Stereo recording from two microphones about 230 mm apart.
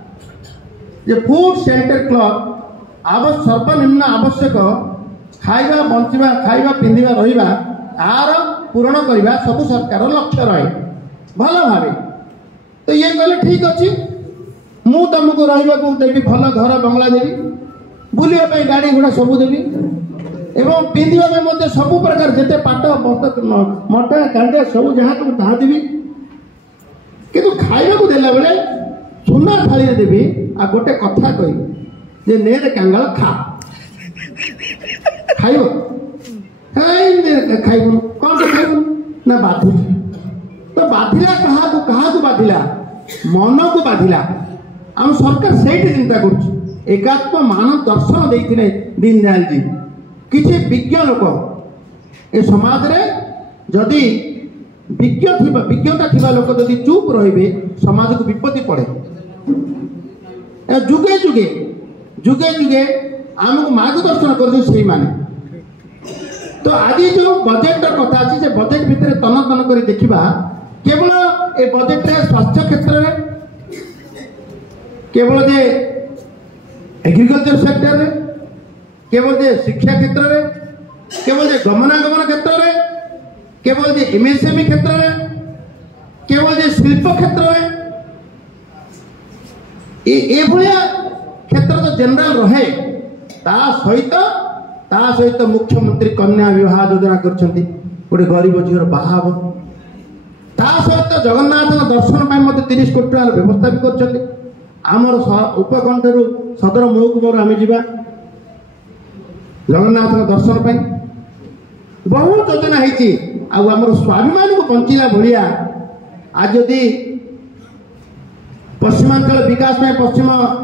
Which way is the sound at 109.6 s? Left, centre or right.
Right.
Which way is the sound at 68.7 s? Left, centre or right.
Right.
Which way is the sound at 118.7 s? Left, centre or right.
Right.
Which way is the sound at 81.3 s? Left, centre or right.
Right.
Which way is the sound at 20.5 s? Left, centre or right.
Right.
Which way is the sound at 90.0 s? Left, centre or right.
Right.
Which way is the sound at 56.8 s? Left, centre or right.
Right.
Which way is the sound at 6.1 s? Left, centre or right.
Right.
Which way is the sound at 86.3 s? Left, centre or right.
Right.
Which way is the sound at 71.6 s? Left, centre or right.
Right.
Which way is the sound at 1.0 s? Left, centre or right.
Right.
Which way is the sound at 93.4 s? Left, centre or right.
Right.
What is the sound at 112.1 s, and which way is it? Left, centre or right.
A man's voice, right.